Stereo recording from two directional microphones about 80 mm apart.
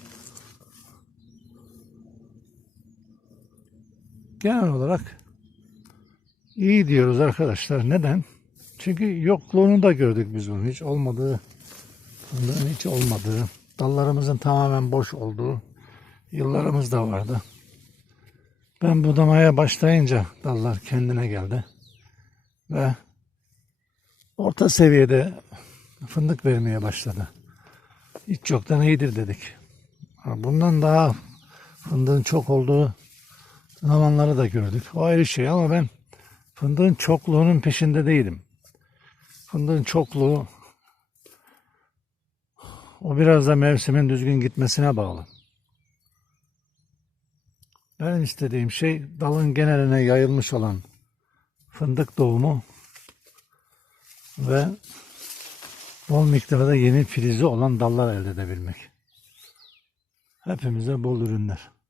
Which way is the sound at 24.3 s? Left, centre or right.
Left.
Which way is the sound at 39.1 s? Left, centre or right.
Centre.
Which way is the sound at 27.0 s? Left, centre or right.
Centre.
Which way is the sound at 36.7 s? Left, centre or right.
Left.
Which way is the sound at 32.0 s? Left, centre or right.
Right.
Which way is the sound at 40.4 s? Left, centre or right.
Left.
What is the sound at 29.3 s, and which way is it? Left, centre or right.
Speech, left.